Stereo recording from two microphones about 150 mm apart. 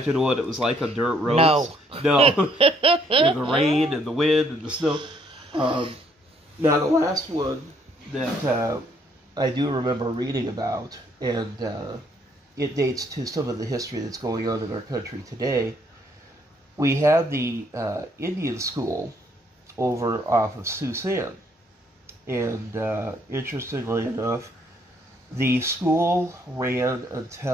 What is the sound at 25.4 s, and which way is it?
Speech, 15° right (ahead or behind).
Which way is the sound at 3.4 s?
45° right (ahead or behind).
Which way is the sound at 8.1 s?
5° right (ahead or behind).